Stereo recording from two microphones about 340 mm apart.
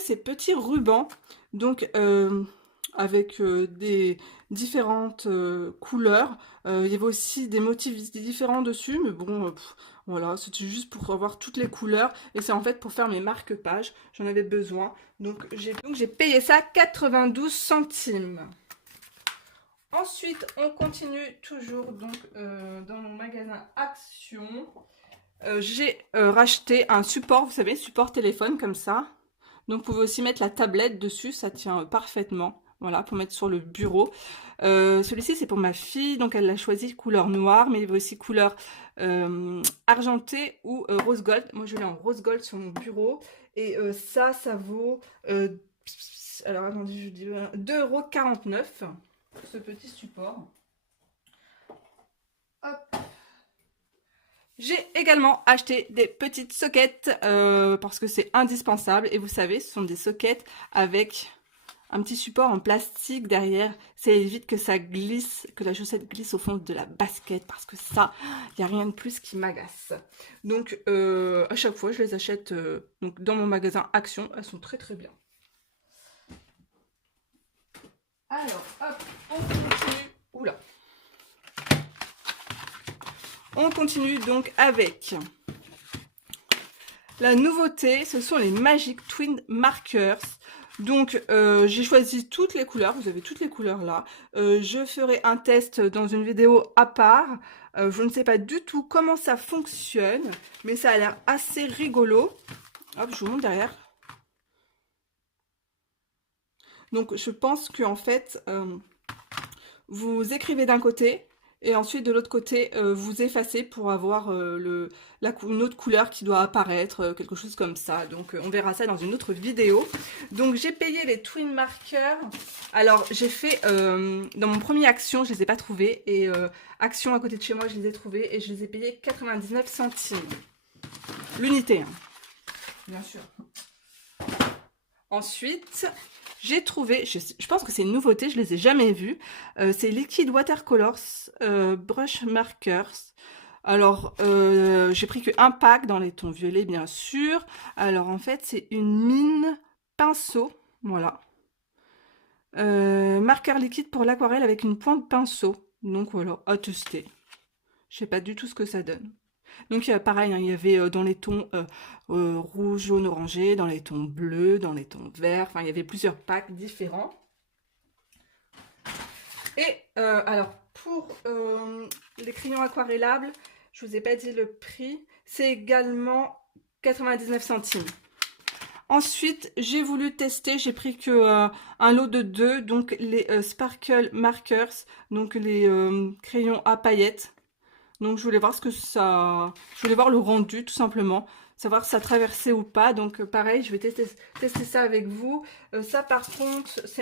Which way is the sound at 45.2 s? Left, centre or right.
Right.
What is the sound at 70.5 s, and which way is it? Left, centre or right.
Speech, right.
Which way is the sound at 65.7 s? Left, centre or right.
Centre.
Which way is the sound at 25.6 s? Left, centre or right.
Right.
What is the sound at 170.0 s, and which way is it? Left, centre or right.
Speech, right.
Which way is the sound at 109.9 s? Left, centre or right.
Centre.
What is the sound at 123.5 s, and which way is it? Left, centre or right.
Speech, right.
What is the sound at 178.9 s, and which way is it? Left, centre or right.
Speech, right.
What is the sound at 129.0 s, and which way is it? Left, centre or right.
Speech, right.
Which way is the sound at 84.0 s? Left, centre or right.
Right.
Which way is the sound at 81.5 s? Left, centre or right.
Centre.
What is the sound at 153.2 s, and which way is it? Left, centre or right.
Speech, right.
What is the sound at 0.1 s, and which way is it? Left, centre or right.
A woman's voice, centre.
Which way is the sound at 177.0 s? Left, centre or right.
Right.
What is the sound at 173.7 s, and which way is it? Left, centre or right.
Speech, right.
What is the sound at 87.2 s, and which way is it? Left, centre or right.
Speech, right.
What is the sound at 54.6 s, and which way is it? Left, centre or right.
Speech, right.